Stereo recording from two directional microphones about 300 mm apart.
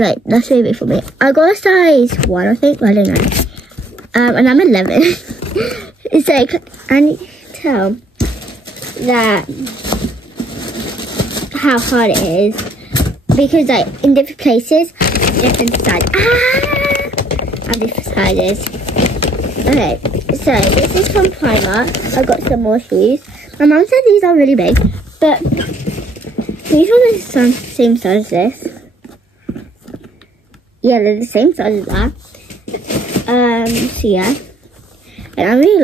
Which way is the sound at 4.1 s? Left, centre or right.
Centre.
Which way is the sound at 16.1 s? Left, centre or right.
Centre.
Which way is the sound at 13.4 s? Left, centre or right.
Centre.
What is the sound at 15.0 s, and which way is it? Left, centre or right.
Chopping, left.